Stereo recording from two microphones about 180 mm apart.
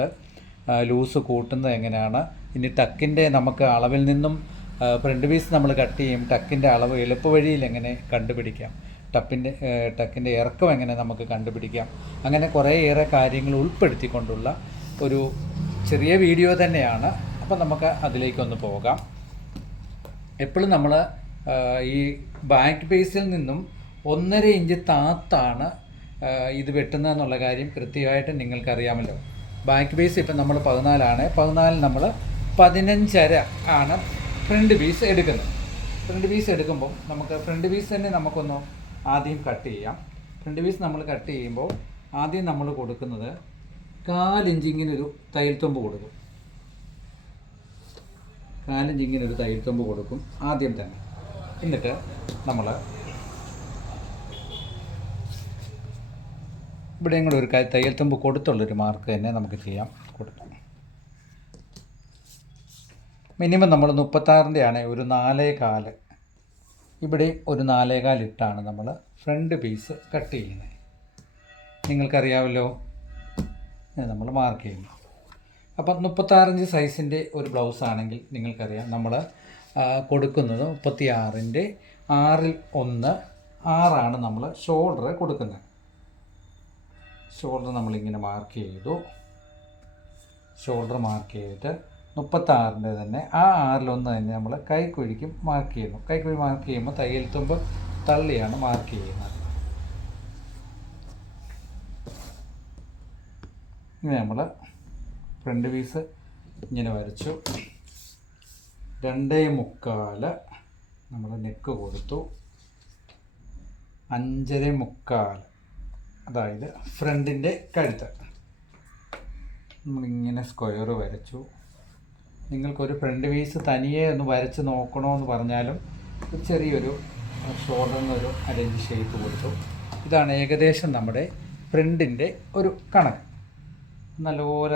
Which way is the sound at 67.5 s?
35° left (ahead or behind).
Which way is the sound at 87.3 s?
30° left (ahead or behind).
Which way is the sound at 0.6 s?
45° left (ahead or behind).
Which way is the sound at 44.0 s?
25° left (ahead or behind).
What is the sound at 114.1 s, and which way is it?
Speech, 40° left (ahead or behind).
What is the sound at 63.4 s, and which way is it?
Speech, 50° left (ahead or behind).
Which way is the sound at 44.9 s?
25° left (ahead or behind).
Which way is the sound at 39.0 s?
40° left (ahead or behind).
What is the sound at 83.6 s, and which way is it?
Speech, 45° left (ahead or behind).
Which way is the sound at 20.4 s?
50° left (ahead or behind).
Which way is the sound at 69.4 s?
55° left (ahead or behind).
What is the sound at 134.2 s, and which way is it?
Speech, 35° left (ahead or behind).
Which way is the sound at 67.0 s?
35° left (ahead or behind).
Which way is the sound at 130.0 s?
50° left (ahead or behind).